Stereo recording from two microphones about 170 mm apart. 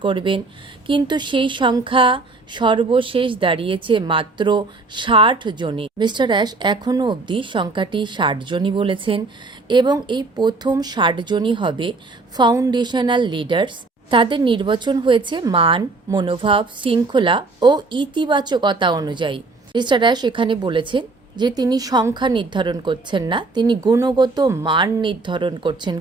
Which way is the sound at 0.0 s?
30° right (ahead or behind).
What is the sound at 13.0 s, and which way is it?
A woman's voice, 25° right (ahead or behind).